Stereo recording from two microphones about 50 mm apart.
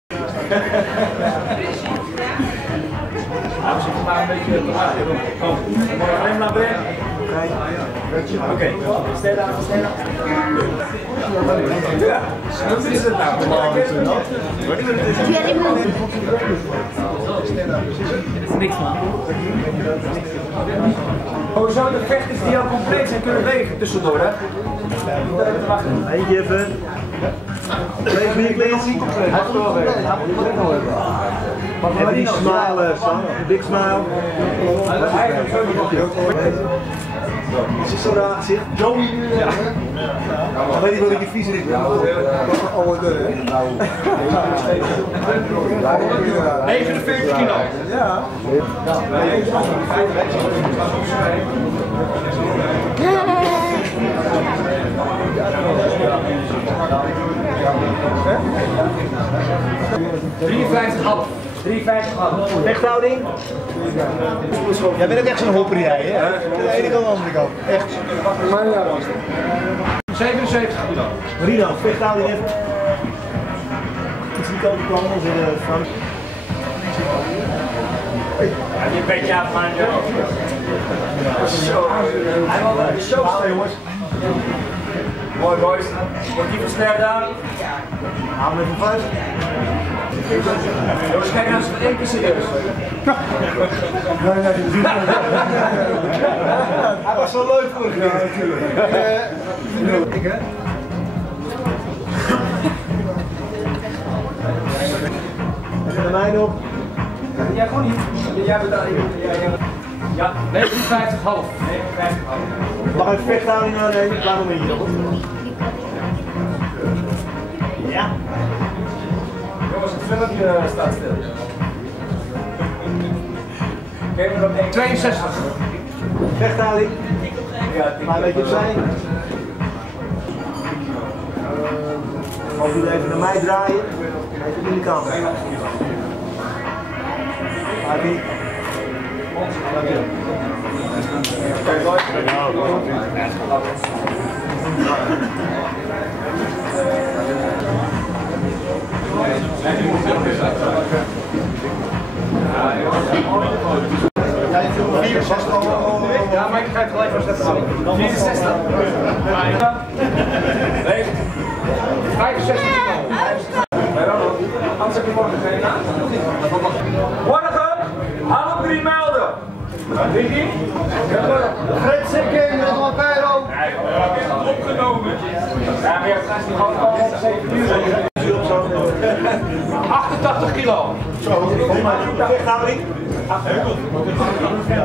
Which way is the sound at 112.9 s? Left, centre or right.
Left.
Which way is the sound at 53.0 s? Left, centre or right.
Centre.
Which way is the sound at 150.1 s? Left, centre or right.
Right.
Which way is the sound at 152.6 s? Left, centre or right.
Right.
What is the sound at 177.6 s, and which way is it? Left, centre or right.
Speech, centre.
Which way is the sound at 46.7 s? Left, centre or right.
Centre.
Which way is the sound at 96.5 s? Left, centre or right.
Left.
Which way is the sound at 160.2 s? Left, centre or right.
Right.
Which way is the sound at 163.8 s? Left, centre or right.
Centre.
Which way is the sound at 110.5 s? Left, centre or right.
Left.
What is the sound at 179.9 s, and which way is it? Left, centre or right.
A man's voice, centre.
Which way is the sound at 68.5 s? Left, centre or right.
Right.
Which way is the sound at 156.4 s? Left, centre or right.
Centre.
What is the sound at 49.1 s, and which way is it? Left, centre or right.
Speech, right.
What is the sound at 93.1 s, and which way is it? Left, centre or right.
A man's voice, left.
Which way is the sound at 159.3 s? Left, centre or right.
Centre.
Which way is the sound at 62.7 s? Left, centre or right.
Centre.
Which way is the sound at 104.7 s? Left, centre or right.
Right.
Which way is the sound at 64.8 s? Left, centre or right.
Centre.